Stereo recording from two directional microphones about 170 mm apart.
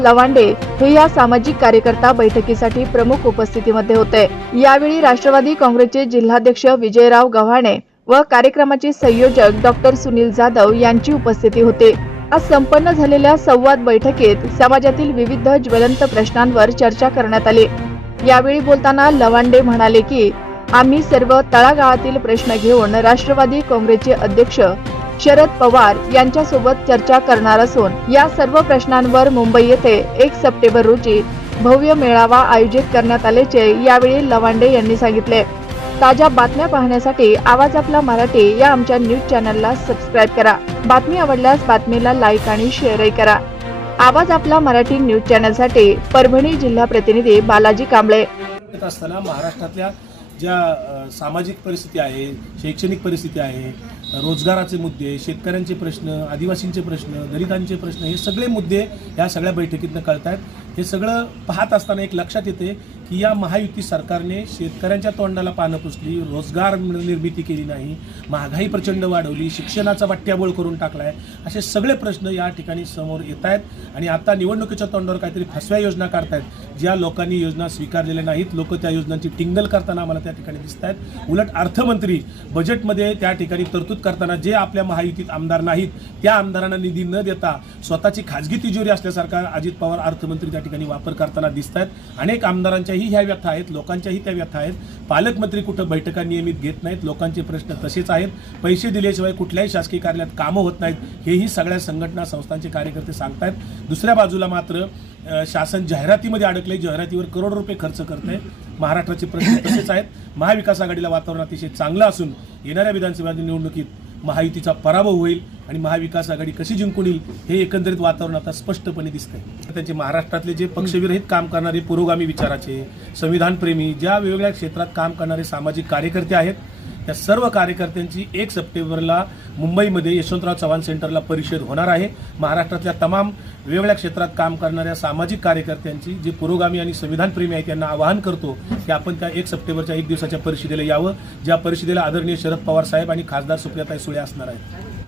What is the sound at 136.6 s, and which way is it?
Speech, 20° right (ahead or behind).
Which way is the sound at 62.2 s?
20° right (ahead or behind).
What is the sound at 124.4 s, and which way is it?
Speech, 15° right (ahead or behind).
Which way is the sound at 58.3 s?
20° right (ahead or behind).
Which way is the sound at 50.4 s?
20° right (ahead or behind).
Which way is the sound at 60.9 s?
20° right (ahead or behind).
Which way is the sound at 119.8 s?
15° right (ahead or behind).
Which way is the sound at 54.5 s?
20° right (ahead or behind).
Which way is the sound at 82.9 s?
20° right (ahead or behind).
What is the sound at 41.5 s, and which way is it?
Speech, centre (ahead or behind).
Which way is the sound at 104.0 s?
20° right (ahead or behind).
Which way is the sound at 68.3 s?
20° right (ahead or behind).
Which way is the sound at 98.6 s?
15° right (ahead or behind).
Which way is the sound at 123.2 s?
15° right (ahead or behind).